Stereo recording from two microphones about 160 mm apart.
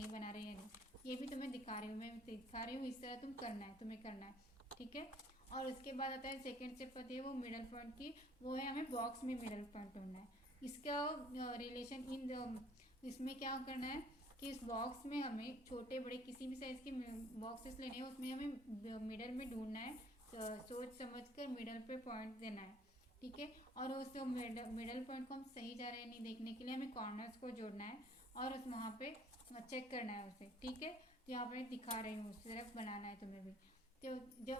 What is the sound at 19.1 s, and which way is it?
A woman's voice, 60° left (ahead or behind).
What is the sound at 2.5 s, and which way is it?
A woman's voice, 50° left (ahead or behind).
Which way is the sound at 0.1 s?
55° left (ahead or behind).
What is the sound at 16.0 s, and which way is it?
A woman's voice, 60° left (ahead or behind).